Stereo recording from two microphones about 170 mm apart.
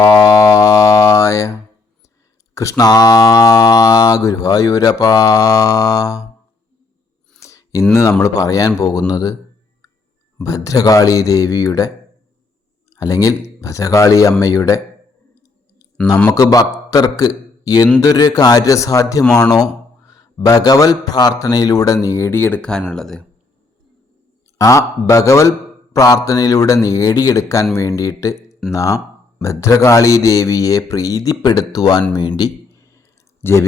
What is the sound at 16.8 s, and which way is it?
A man's voice, 20° left (ahead or behind).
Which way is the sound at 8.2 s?
20° left (ahead or behind).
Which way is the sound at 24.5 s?
20° left (ahead or behind).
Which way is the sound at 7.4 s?
20° left (ahead or behind).